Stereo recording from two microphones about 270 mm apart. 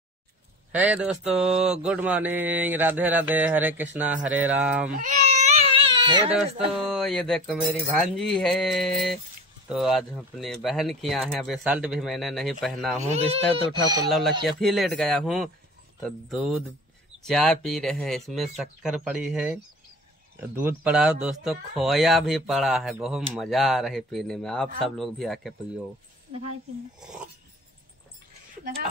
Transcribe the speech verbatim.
हे hey दोस्तों, good morning, Radhe Radhe, हरे कृष्णा हरे राम। हे hey दोस्तों, ये देखो मेरी भांजी है। तो आज हम अपनी बहन की यहाँ हैं। अभी शर्ट भी मैंने नहीं पहना हूँ, बिस्तर तो उठा कुल्ला उल्ला किया, फिर लेट गया हूँ। तो दूध चाय पी रहे हैं, इसमें शक्कर पड़ी है, दूध पड़ा दोस्तों, खोया भी पड़ा है। बहुत मजा आ रहा है पीने में, आप सब लोग भी आके पियो।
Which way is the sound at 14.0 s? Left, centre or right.
Centre.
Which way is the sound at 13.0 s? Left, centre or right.
Right.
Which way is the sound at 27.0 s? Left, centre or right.
Centre.